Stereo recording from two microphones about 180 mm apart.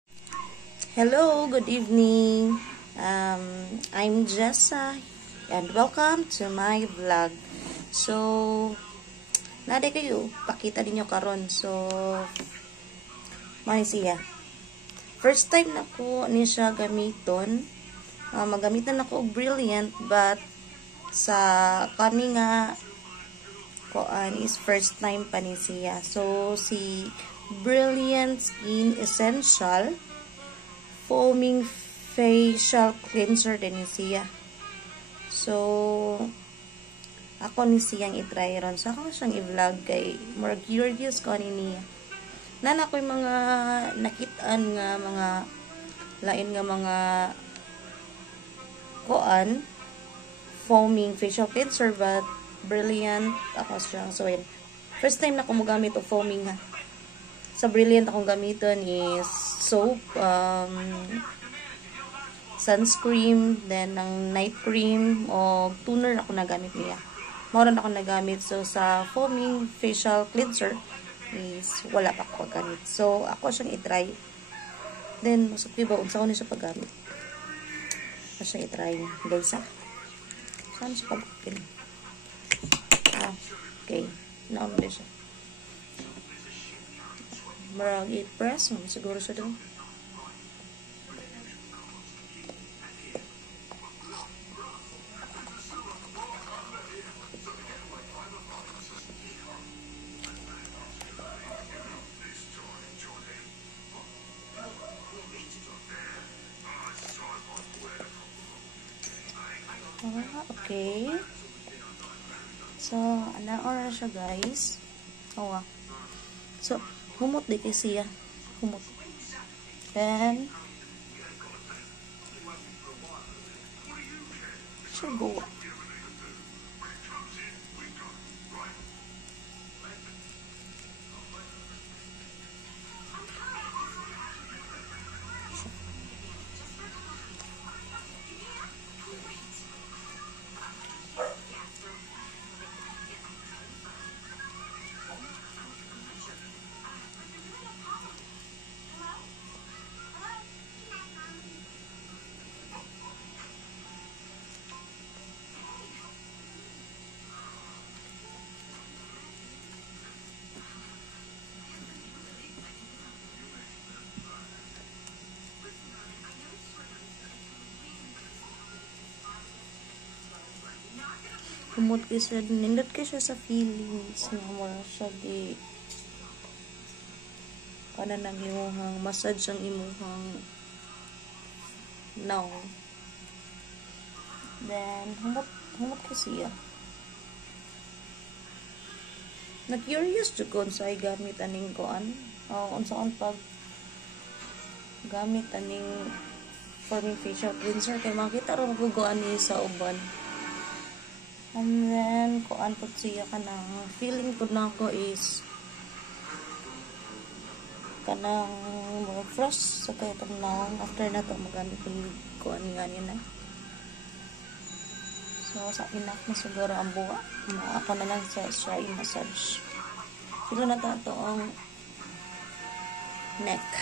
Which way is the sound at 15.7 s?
20° left (ahead or behind).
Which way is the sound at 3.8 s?
25° left (ahead or behind).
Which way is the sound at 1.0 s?
20° left (ahead or behind).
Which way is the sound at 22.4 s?
20° left (ahead or behind).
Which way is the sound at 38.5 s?
10° left (ahead or behind).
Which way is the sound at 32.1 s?
20° left (ahead or behind).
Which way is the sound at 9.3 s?
25° left (ahead or behind).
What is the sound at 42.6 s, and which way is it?
Speech, 20° left (ahead or behind).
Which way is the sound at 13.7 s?
20° left (ahead or behind).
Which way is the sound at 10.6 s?
25° left (ahead or behind).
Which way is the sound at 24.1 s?
25° left (ahead or behind).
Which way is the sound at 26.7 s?
20° left (ahead or behind).